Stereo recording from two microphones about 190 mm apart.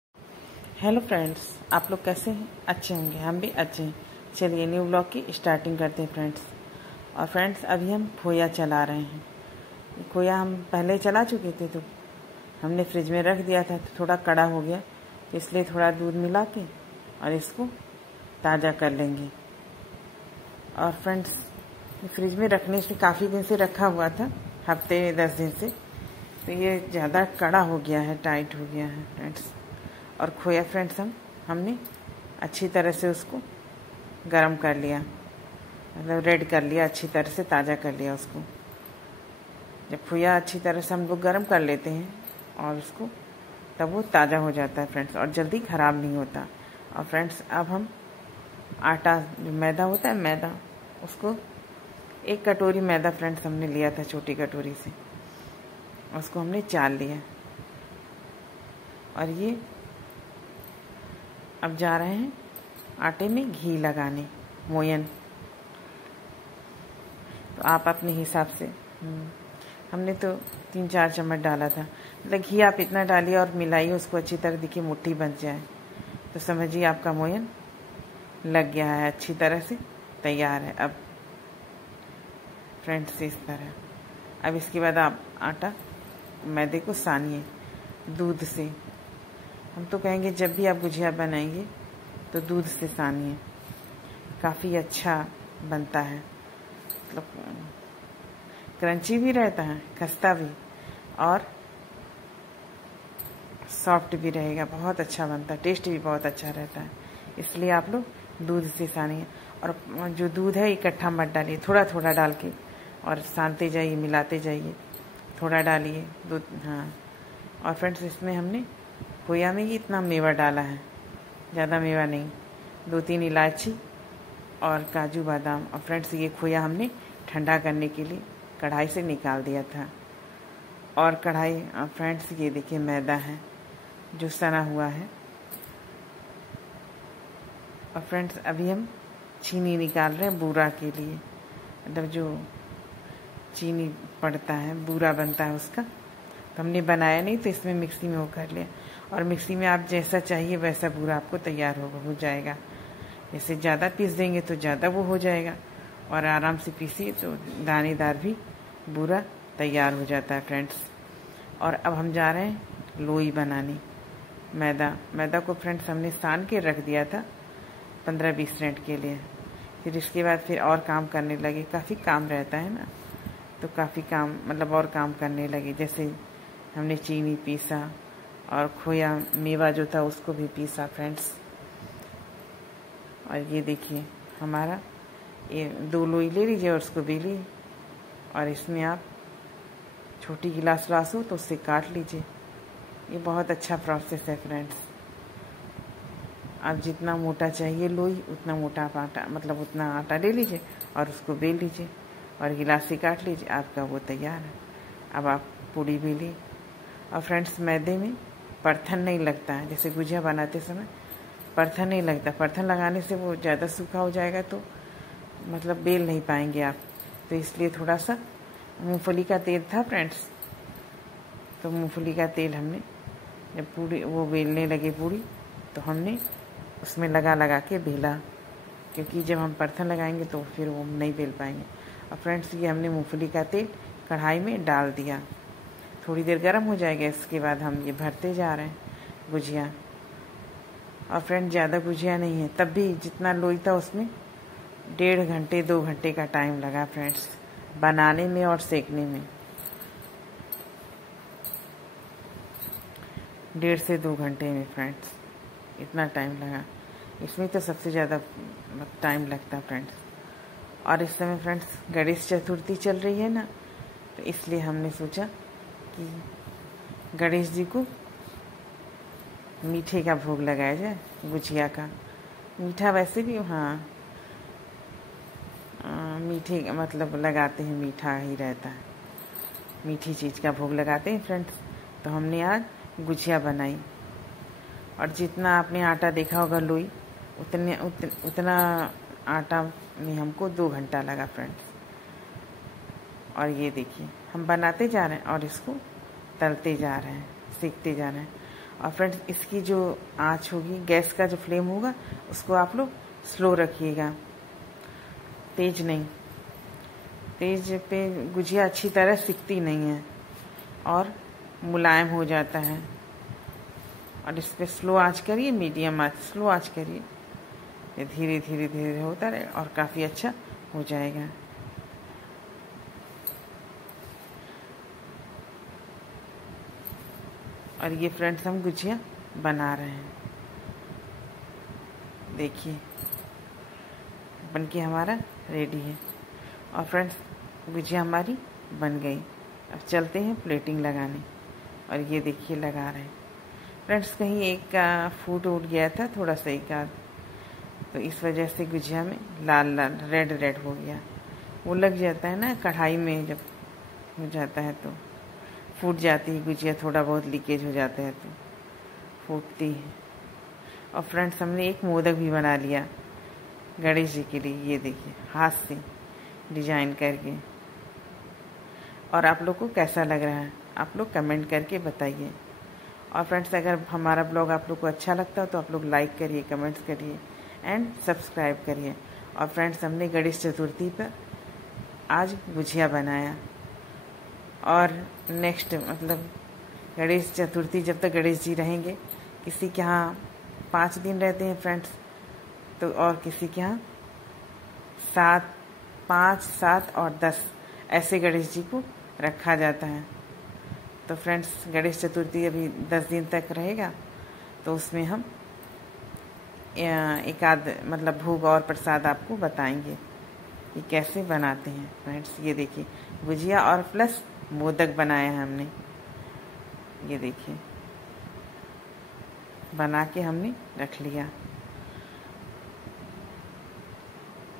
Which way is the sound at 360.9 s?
5° left (ahead or behind).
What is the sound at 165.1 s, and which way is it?
A woman's voice, centre (ahead or behind).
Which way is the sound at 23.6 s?
5° left (ahead or behind).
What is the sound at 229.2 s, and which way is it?
A woman's voice, centre (ahead or behind).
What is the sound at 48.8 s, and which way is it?
A woman's voice, 5° left (ahead or behind).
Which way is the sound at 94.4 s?
10° left (ahead or behind).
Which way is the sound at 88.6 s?
Centre (ahead or behind).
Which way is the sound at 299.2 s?
5° left (ahead or behind).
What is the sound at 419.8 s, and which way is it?
Speech, centre (ahead or behind).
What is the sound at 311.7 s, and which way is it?
Speech, centre (ahead or behind).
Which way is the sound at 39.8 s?
Centre (ahead or behind).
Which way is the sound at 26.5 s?
10° left (ahead or behind).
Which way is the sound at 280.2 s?
5° left (ahead or behind).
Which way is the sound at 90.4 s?
Centre (ahead or behind).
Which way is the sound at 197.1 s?
Centre (ahead or behind).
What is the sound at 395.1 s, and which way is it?
A woman's voice, centre (ahead or behind).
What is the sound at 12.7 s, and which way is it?
A woman's voice, 10° left (ahead or behind).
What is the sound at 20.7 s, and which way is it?
A woman's voice, 10° left (ahead or behind).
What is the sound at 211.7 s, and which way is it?
A woman's voice, centre (ahead or behind).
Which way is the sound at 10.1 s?
5° left (ahead or behind).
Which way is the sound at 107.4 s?
10° left (ahead or behind).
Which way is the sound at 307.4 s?
5° left (ahead or behind).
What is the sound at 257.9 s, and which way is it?
A woman's voice, 5° left (ahead or behind).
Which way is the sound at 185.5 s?
5° left (ahead or behind).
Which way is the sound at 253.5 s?
10° left (ahead or behind).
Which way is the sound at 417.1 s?
Centre (ahead or behind).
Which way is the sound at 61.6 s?
5° left (ahead or behind).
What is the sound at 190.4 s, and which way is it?
A woman's voice, centre (ahead or behind).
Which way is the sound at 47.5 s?
5° left (ahead or behind).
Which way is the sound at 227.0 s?
5° left (ahead or behind).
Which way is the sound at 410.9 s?
Centre (ahead or behind).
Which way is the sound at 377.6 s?
Centre (ahead or behind).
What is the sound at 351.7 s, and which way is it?
A woman's voice, centre (ahead or behind).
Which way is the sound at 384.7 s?
Centre (ahead or behind).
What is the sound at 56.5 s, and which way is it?
A woman's voice, centre (ahead or behind).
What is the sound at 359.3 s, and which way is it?
Speech, 20° left (ahead or behind).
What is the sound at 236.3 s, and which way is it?
A woman's voice, centre (ahead or behind).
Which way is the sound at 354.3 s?
5° left (ahead or behind).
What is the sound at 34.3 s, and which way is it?
A woman's voice, centre (ahead or behind).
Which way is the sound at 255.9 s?
Centre (ahead or behind).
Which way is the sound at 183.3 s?
10° left (ahead or behind).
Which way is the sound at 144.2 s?
Centre (ahead or behind).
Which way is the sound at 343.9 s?
Centre (ahead or behind).